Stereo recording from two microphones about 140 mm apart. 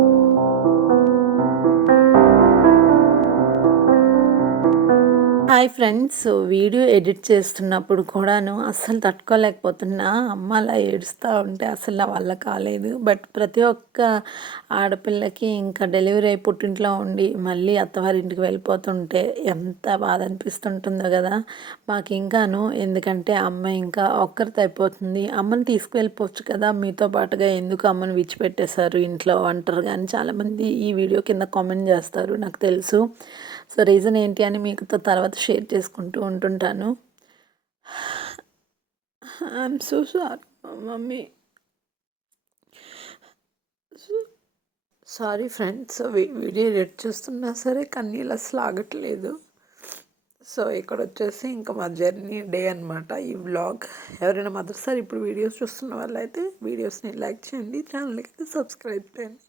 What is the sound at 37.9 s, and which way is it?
Gasp, 35° right (ahead or behind).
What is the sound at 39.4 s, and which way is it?
Speech, 35° right (ahead or behind).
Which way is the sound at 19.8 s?
35° right (ahead or behind).